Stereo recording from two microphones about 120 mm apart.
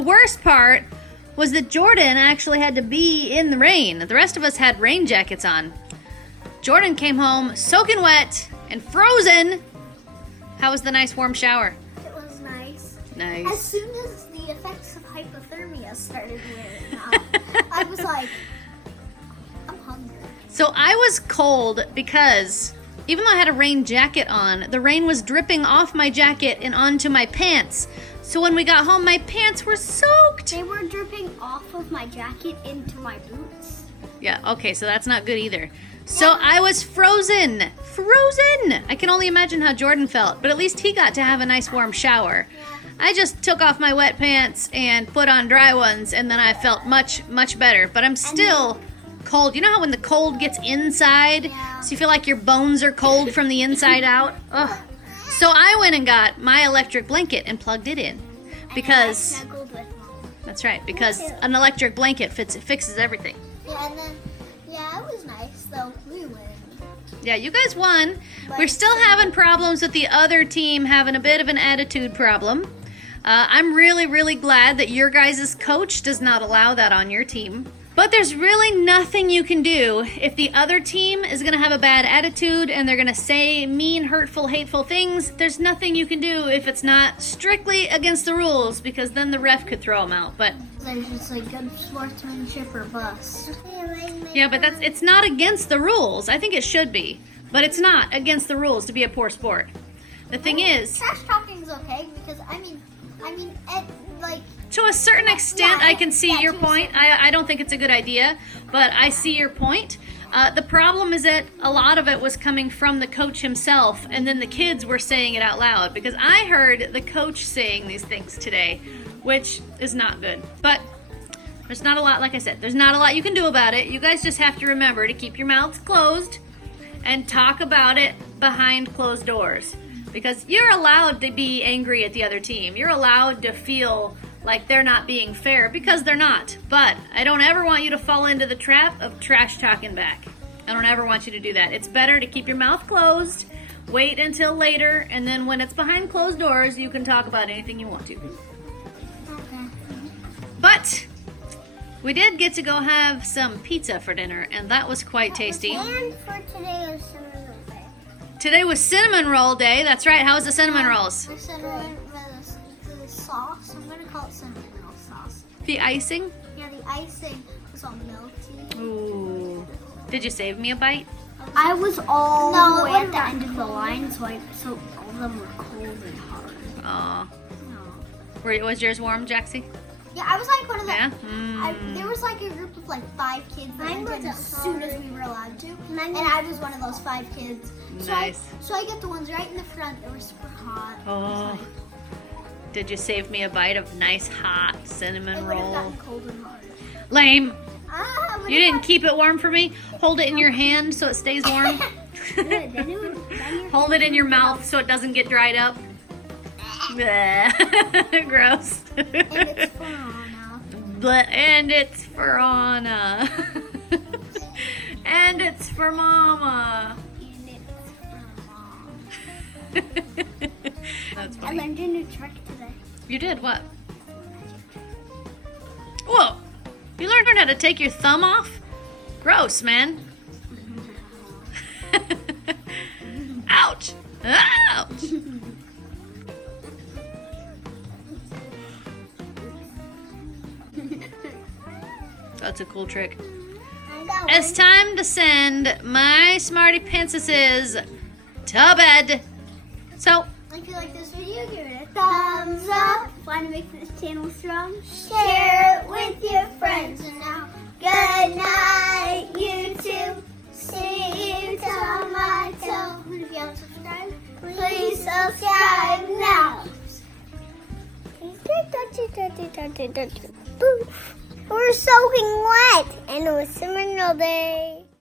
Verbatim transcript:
Worst part was that Jordan actually had to be in the rain. The rest of us had rain jackets on. Jordan came home soaking wet and frozen. How was the nice warm shower? It was nice. Nice. As soon as the effects of hypothermia started wearing off, I was like, I'm hungry. So I was cold because even though I had a rain jacket on, the rain was dripping off my jacket and onto my pants. So when we got home, my pants were soaked. They were dripping off of my jacket into my boots. Yeah, okay, so that's not good either. So yeah. I was frozen. Frozen! I can only imagine how Jordan felt, but at least he got to have a nice warm shower. Yeah. I just took off my wet pants and put on dry ones, and then I felt much, much better. But I'm still cold. You know how when the cold gets inside, yeah. so you feel like your bones are cold from the inside out? Ugh. So I went and got my electric blanket and plugged it in because and I snuggled with Mom. That's right, because an electric blanket fits it fixes everything. Yeah, and then yeah, it was nice though. We win. Yeah, you guys won. But we're still having problems with the other team having a bit of an attitude problem. Uh, I'm really, really glad that your guys' coach does not allow that on your team. But there's really nothing you can do if the other team is going to have a bad attitude and they're going to say mean, hurtful, hateful things. There's nothing you can do if it's not strictly against the rules, because then the ref could throw them out. But there's just like good sportsmanship or bust. Yeah, but that's it's not against the rules. I think it should be, but it's not against the rules to be a poor sport. The thing I mean, is, trash talking is okay because I mean, I mean, it, like. To a certain extent, yeah, I can see yeah, your point. I, I don't think it's a good idea, but I see your point. Uh, the problem is that a lot of it was coming from the coach himself, and then the kids were saying it out loud, because I heard the coach saying these things today, which is not good. But there's not a lot, like I said, there's not a lot you can do about it. You guys just have to remember to keep your mouths closed and talk about it behind closed doors, because you're allowed to be angry at the other team. You're allowed to feel like they're not being fair, because they're not. But I don't ever want you to fall into the trap of trash talking back. I don't ever want you to do that. It's better to keep your mouth closed, wait until later, and then when it's behind closed doors, you can talk about anything you want to. Okay. But we did get to go have some pizza for dinner, and that was quite tasty. And for today was cinnamon roll day. Today was cinnamon roll day. That's right. How was the cinnamon rolls? The cinnamon the sauce. I'm gonna call it cinnamon roll sauce. The icing? Yeah, the icing was all melty. Ooh. Did you save me a bite? I was all no, the way at the end of the line, so I so all of them were cold and hard. Aw. No. Were, was yours warm, Jaxie? Yeah, I was like one of the. Yeah? Mm. I, there was like a group of like five kids that went in as soon as we were allowed to, and I was one of those five kids. Nice. So I, so I get the ones right in the front that were super hot. Oh. Did you save me a bite of nice hot cinnamon roll? It would have gotten cold and hard. Lame. Ah, you didn't keep it warm for me? Hold it in your hand so it stays warm. Hold it in your mouth so it doesn't get dried up. Gross. And it's for Anna. And it's for Anna. And it's for Mama. And it's for Mom. That's funny. I learned a new trick today. You did? What? Whoa! You learned how to take your thumb off? Gross, man. Ouch! Ouch! That's a cool trick. It's time to send my Smarty Princesses to bed. So, if you like this video, give it a thumbs up. Want to make this channel strong? Share it with your friends. And now, good night, YouTube. See you tomorrow. If you haven't subscribed, please subscribe now. We're soaking wet, and it was cinnamon roll day.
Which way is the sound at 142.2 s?
15° left (ahead or behind).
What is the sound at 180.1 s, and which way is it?
A woman's voice, 25° left (ahead or behind).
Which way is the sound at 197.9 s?
20° left (ahead or behind).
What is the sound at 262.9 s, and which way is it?
Child singing, 25° left (ahead or behind).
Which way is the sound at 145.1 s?
60° right (ahead or behind).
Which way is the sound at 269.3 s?
10° left (ahead or behind).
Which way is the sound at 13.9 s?
25° left (ahead or behind).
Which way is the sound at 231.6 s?
Centre (ahead or behind).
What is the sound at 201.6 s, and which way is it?
A woman's voice, 25° left (ahead or behind).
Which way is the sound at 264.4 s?
10° right (ahead or behind).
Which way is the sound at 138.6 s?
65° right (ahead or behind).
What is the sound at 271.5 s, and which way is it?
A child's voice, 20° left (ahead or behind).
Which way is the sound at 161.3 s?
25° left (ahead or behind).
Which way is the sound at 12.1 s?
20° left (ahead or behind).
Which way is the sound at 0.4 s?
90° right.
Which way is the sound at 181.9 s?
25° left (ahead or behind).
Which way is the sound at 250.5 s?
25° left (ahead or behind).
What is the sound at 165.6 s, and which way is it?
A woman's voice, centre (ahead or behind).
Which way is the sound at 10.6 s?
Centre (ahead or behind).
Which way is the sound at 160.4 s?
Centre (ahead or behind).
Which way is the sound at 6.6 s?
Centre (ahead or behind).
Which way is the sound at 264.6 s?
Centre (ahead or behind).